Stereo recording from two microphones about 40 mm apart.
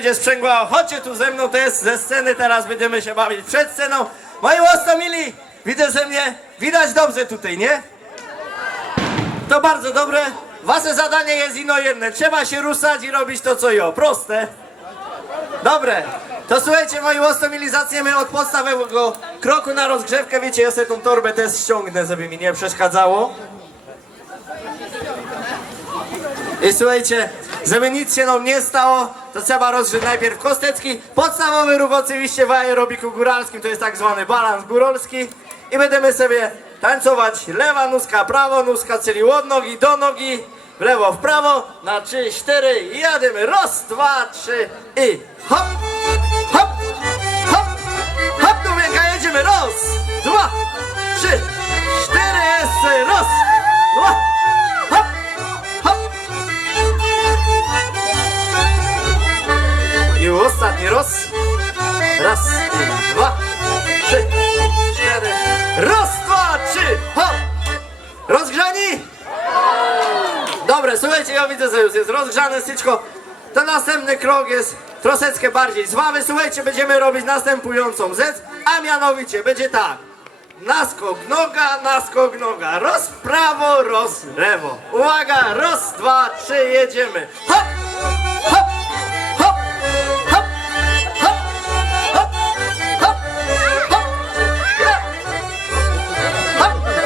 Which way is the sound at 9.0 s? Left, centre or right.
Right.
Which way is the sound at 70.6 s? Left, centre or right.
Centre.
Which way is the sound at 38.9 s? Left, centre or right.
Centre.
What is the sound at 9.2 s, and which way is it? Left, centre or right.
A man's voice, centre.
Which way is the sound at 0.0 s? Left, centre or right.
Centre.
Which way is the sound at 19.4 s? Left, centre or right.
Right.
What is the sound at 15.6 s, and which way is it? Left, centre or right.
A man's voice, centre.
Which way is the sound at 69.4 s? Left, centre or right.
Centre.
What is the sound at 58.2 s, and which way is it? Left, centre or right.
Music, right.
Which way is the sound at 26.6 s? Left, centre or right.
Right.